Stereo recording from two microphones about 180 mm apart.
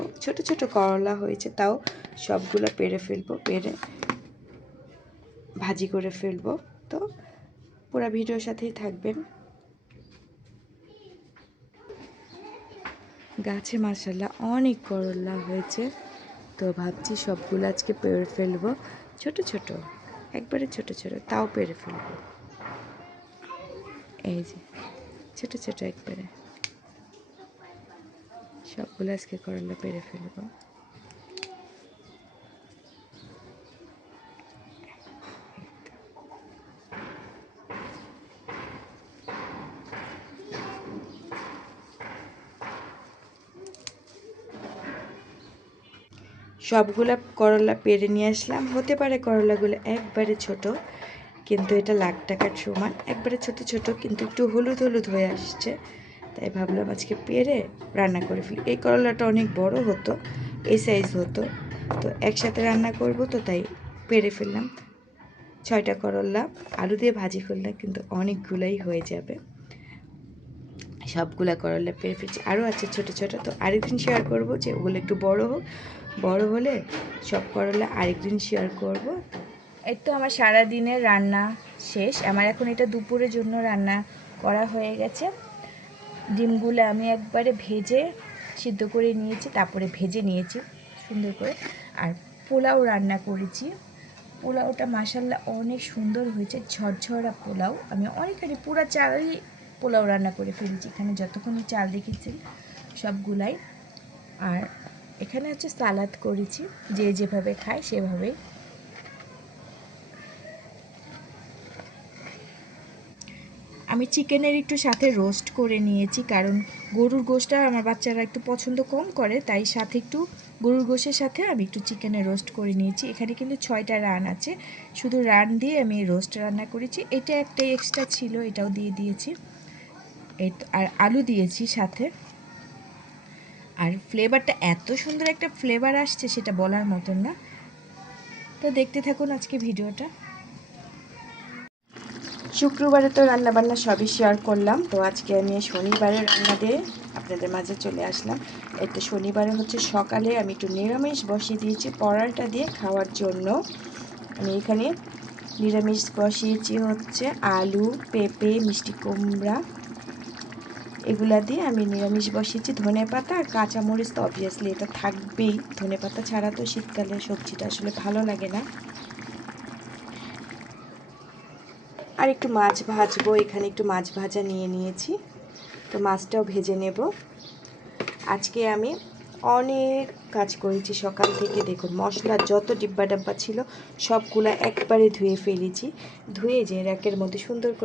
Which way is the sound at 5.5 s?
5° left (ahead or behind).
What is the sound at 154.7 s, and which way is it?
Speech, 10° left (ahead or behind).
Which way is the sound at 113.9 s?
50° right (ahead or behind).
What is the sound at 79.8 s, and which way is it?
Speech, 45° right (ahead or behind).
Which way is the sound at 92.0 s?
65° right (ahead or behind).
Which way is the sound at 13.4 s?
5° left (ahead or behind).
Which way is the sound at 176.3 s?
Centre (ahead or behind).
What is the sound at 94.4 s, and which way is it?
Speech, 65° right (ahead or behind).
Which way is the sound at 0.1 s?
5° left (ahead or behind).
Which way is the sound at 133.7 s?
45° right (ahead or behind).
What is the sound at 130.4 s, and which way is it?
Speech, 50° right (ahead or behind).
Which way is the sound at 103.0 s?
55° right (ahead or behind).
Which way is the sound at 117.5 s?
50° right (ahead or behind).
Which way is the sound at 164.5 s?
Centre (ahead or behind).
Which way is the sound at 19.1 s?
5° left (ahead or behind).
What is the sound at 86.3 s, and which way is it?
Speech, 45° right (ahead or behind).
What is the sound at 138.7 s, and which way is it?
Speech, 40° right (ahead or behind).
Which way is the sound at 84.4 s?
40° right (ahead or behind).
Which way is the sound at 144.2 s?
Centre (ahead or behind).